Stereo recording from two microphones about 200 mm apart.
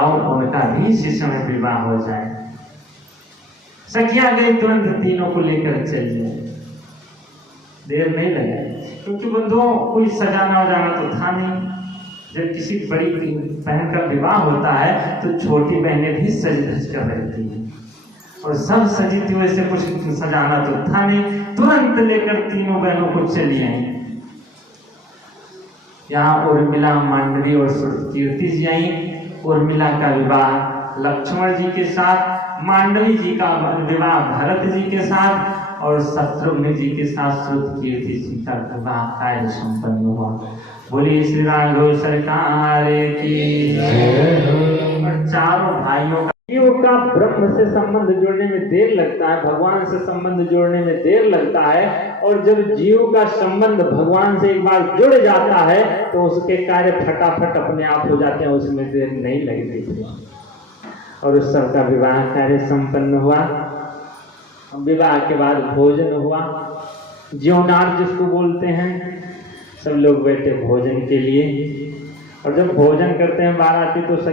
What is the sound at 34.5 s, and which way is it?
A man's voice, 15° right (ahead or behind).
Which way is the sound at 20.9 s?
15° right (ahead or behind).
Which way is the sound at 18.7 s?
15° right (ahead or behind).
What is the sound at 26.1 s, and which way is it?
A man's voice, 15° right (ahead or behind).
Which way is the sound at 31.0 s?
15° right (ahead or behind).